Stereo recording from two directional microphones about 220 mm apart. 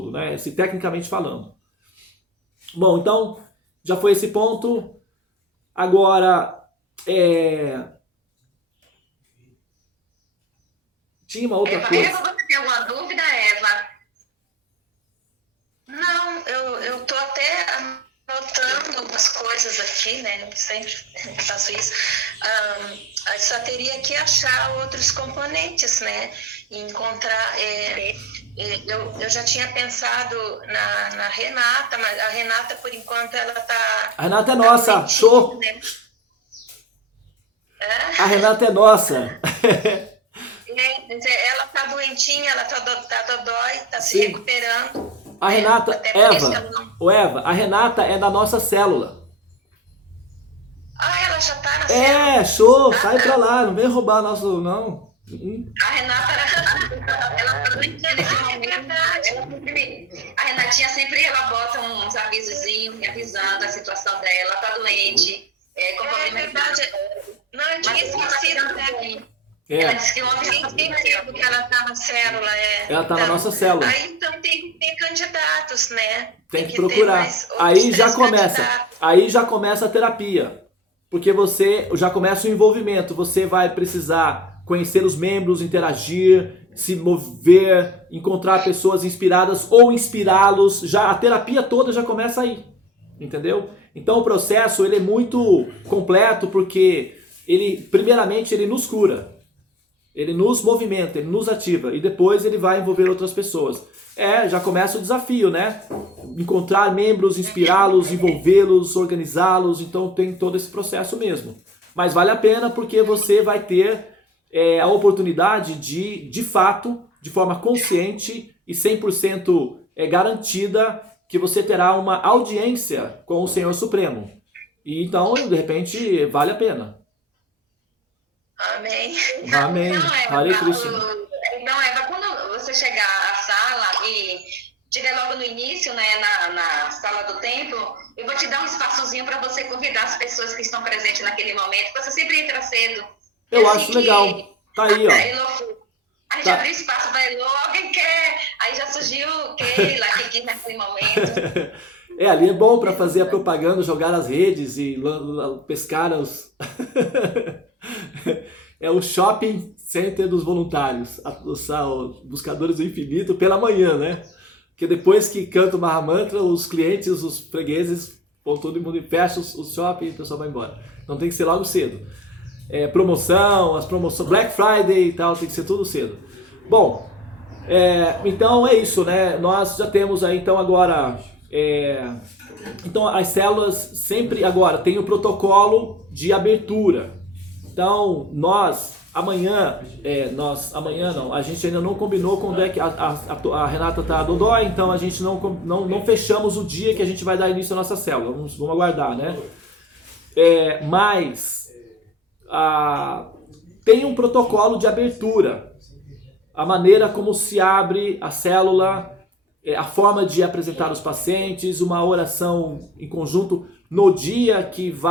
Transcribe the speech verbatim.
né? Esse, tecnicamente falando. Bom, então, já foi esse ponto. Agora, é... tinha uma outra Eva, coisa. Eva, você tem alguma dúvida, Eva? Não, eu, eu tô até anotando algumas coisas aqui, né? Eu sempre faço isso. Um, só teria que achar outros componentes, né? E encontrar... É, eu, eu já tinha pensado na, na Renata, mas a Renata, por enquanto, ela tá... A Renata é nossa, tá show! Né? É? A Renata é nossa. É, ela tá doentinha, ela tá, tá dodói, tá Sim. se recuperando. A Renata, é, Eva, não... o Eva, a Renata é da nossa célula. Ah, ela já tá na célula? É, show, ah, sai tá. pra lá, não vem roubar nosso, não. A Renata, ela tá doentinha nesse momento. A Renatinha sempre, ela bota uns avisozinhos, me avisando a situação dela, tá doente. É, é verdade. Não, eu tinha esquecido até. É. Ela disse que ontem tinha esquecido que ela tá na célula. É. Ela tá então, na nossa célula. Aí então tem que ter candidatos, né? Tem, tem que, que procurar. Aí já começa. Candidatos. Aí já começa a terapia. Porque você já começa o envolvimento. Você vai precisar conhecer os membros, interagir, se mover, encontrar pessoas inspiradas ou inspirá-los. Já a terapia toda já começa aí. Entendeu? Então o processo ele é muito completo porque ele, primeiramente, ele nos cura. Ele nos movimenta, ele nos ativa. E depois ele vai envolver outras pessoas. É, já começa o desafio, né? Encontrar membros, inspirá-los, envolvê-los, organizá-los. Então tem todo esse processo mesmo. Mas vale a pena porque você vai ter é, a oportunidade de, de fato, de forma consciente e cem por cento é, garantida, que você terá uma audiência com o Senhor Supremo. E então, de repente, vale a pena. Amém. Amém. Não, Eva, Hare Krishna. Então, Eva, quando você chegar à sala e tiver logo no início, né, na, na sala do templo, eu vou te dar um espaçozinho para você convidar as pessoas que estão presentes naquele momento. Você sempre entra cedo. Eu assim acho legal. Tá aí, ó. Elo, a gente tá. abriu espaço para Elo, alguém quer. Aí já surgiu Keila, que quis naquele momento. É, ali é bom para fazer a propaganda, jogar as redes e pescar os... É o shopping center dos voluntários, os buscadores do infinito pela manhã, né? Porque depois que canta o Mahamantra, os clientes, os fregueses, vão todo mundo e fecha os shopping e o pessoal vai embora. Então tem que ser logo cedo. É, promoção, as promoções, Black Friday e tal, tem que ser tudo cedo. Bom, é, então é isso, né? Nós já temos aí, então agora... É, então as células sempre agora tem o protocolo de abertura. Então nós amanhã, é, nós amanhã não, a gente ainda não combinou quando é que a, a, a Renata tá dodói, então a gente não, não, não fechamos o dia que a gente vai dar início à nossa célula. Vamos, vamos aguardar, né? É, mas a, tem um protocolo de abertura, a maneira como se abre a célula. A forma de apresentar os pacientes, uma oração em conjunto no dia que vai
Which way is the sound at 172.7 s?
5° right (ahead or behind).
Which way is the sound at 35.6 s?
50° right (ahead or behind).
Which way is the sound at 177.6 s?
5° right (ahead or behind).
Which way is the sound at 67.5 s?
50° right (ahead or behind).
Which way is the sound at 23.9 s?
50° right (ahead or behind).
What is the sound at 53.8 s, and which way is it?
Speech, 5° right (ahead or behind).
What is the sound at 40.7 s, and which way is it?
A woman's voice, 50° right (ahead or behind).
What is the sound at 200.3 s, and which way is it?
Speech, 5° right (ahead or behind).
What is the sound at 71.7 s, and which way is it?
A woman's voice, 50° right (ahead or behind).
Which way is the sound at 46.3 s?
50° right (ahead or behind).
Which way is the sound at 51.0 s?
50° right (ahead or behind).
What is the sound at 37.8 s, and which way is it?
A woman's voice, 50° right (ahead or behind).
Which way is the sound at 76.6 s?
50° right (ahead or behind).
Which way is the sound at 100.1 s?
10° right (ahead or behind).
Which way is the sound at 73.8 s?
50° right (ahead or behind).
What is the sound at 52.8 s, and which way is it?
A woman's voice, 50° right (ahead or behind).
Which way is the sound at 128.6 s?
50° right (ahead or behind).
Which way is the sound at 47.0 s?
5° right (ahead or behind).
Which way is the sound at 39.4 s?
5° right (ahead or behind).